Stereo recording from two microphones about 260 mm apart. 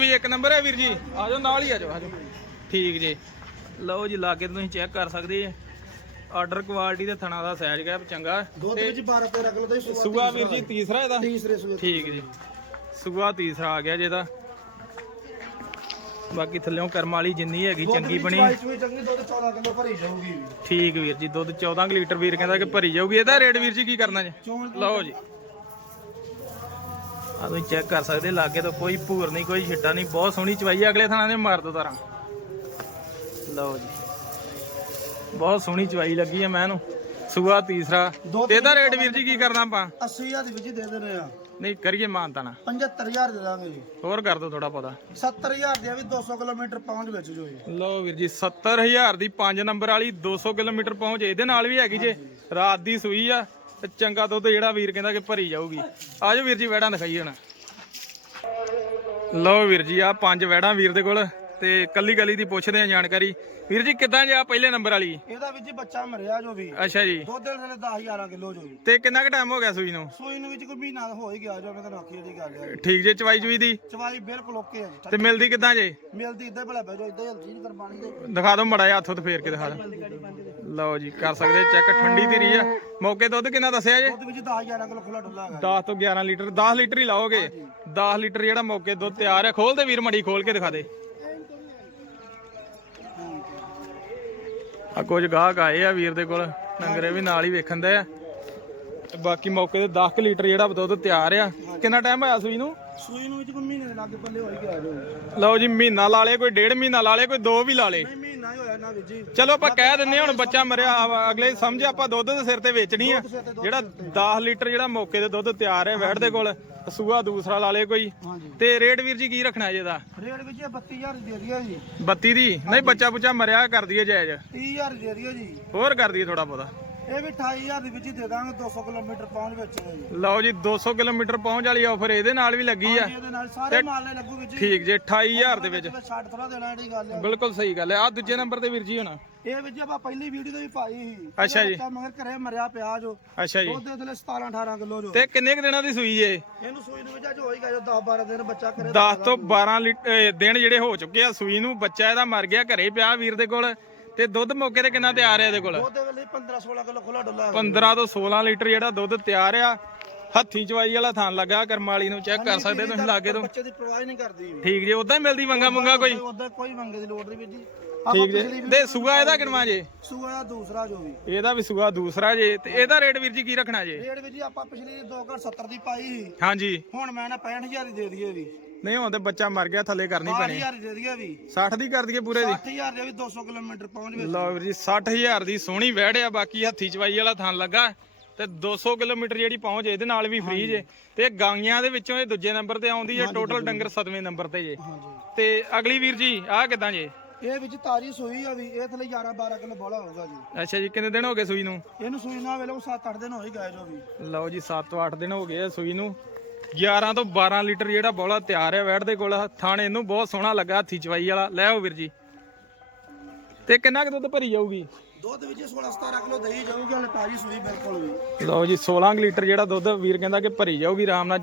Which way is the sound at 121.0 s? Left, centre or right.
Centre.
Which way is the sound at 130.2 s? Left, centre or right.
Centre.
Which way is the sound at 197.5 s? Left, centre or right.
Centre.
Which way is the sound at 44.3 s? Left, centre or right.
Centre.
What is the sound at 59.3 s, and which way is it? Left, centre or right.
A man's voice, centre.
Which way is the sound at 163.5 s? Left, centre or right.
Left.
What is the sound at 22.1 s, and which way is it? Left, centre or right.
A man's voice, centre.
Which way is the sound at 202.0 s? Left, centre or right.
Centre.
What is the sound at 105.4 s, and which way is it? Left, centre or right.
Speech, centre.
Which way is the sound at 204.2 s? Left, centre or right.
Centre.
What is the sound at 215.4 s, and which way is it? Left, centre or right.
A man's voice, right.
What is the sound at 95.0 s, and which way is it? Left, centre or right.
Speech, centre.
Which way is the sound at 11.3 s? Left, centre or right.
Right.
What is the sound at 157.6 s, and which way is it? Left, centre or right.
A man's voice, centre.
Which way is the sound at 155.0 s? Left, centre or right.
Centre.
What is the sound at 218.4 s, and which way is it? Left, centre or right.
Speech, centre.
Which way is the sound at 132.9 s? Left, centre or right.
Centre.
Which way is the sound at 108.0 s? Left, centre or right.
Left.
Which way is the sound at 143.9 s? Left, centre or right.
Centre.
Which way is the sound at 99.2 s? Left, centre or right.
Centre.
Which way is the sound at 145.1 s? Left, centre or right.
Centre.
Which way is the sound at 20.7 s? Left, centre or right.
Centre.